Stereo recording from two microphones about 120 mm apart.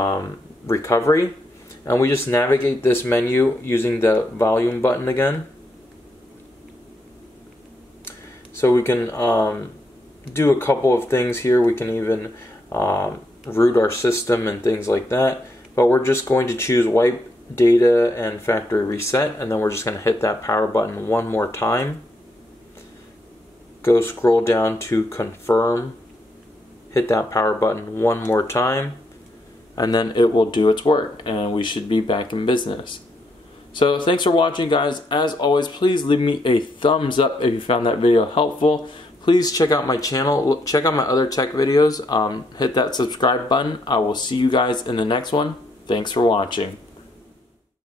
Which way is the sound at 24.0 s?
20° left (ahead or behind).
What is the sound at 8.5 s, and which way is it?
Speech, 20° left (ahead or behind).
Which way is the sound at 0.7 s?
25° left (ahead or behind).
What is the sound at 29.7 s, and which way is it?
Speech, 35° left (ahead or behind).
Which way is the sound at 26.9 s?
25° left (ahead or behind).